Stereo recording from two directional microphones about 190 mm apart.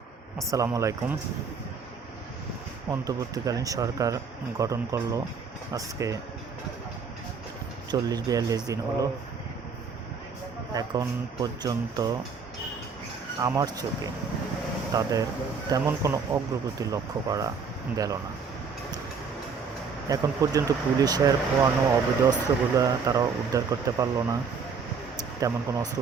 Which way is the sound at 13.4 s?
20° right (ahead or behind).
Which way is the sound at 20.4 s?
15° right (ahead or behind).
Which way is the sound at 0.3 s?
15° right (ahead or behind).